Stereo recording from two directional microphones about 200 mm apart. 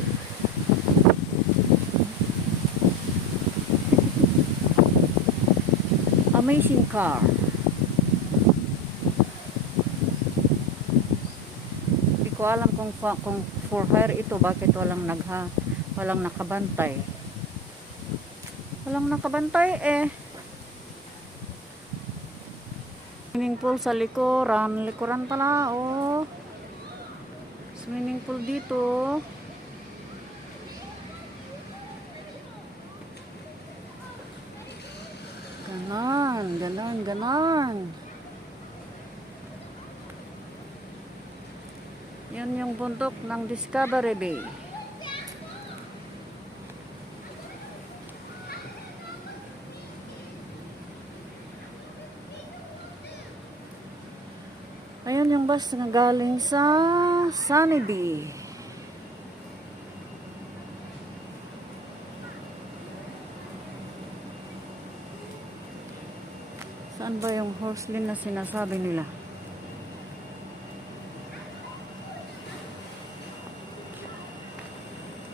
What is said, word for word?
Amazing car. Hindi ko alam kung, kung for hire ito, bakit walang nagha, walang nakabantay. Walang nakabantay eh. Swimming pool sa likuran, likuran pala oh. Swimming pool dito. Ganon, ganon, ganon. Yan yung bundok ng Discovery Bay. Ayan yung bus na galing sa Sunny Bay. Saan ba yung Horsley na sinasabi nila?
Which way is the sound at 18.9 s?
5° right (ahead or behind).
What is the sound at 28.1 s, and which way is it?
Speech, 5° right (ahead or behind).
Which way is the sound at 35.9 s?
20° right (ahead or behind).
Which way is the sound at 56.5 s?
20° right (ahead or behind).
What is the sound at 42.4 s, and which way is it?
Speech, 5° right (ahead or behind).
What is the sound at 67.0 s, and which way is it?
Speech, 15° right (ahead or behind).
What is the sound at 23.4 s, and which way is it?
Speech, centre (ahead or behind).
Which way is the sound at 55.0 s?
20° right (ahead or behind).